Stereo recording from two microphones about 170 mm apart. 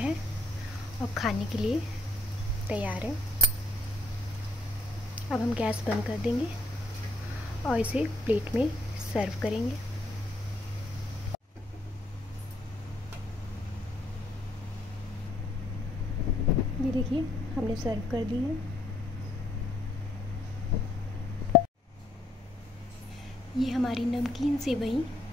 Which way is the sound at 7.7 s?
5° right (ahead or behind).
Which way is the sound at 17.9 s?
20° right (ahead or behind).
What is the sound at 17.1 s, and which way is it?
A woman's voice, 30° right (ahead or behind).